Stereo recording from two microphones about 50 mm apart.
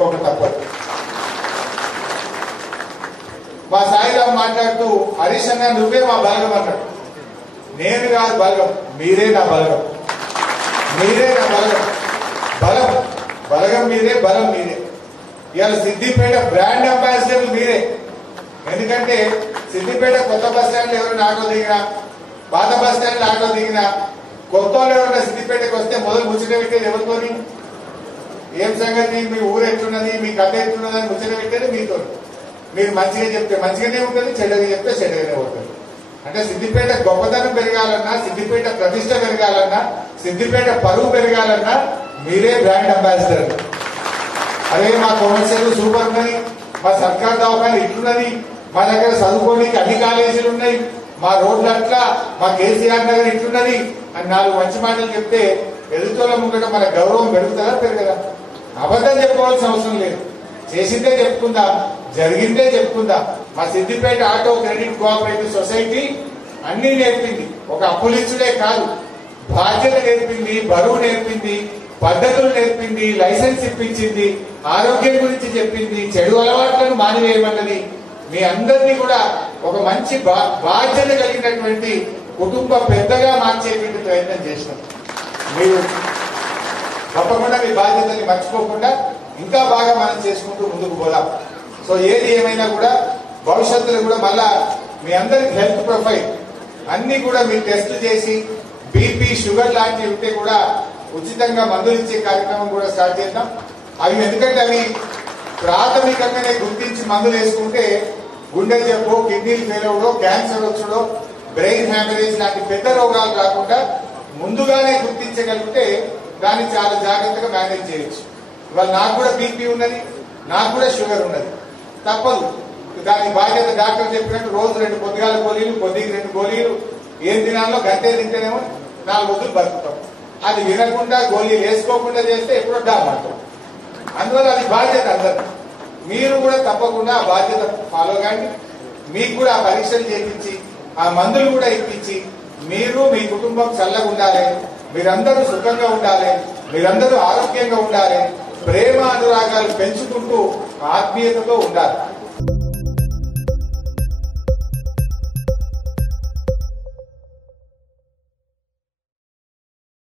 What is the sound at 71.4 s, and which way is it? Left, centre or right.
A man's voice, left.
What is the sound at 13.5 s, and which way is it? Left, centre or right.
A man's voice, centre.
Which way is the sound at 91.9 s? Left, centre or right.
Centre.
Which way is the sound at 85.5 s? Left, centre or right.
Centre.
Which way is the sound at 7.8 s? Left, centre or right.
Centre.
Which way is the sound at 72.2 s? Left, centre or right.
Centre.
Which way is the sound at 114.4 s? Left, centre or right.
Centre.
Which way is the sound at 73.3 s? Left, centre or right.
Centre.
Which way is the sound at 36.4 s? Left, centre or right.
Centre.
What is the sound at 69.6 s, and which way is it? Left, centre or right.
A man's voice, centre.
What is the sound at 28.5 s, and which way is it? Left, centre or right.
A man's voice, centre.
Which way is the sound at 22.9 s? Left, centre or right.
Centre.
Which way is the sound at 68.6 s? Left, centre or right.
Centre.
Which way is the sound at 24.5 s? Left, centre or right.
Centre.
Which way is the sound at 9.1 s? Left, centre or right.
Centre.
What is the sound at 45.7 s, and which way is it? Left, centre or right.
A man's voice, centre.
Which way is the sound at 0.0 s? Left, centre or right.
Centre.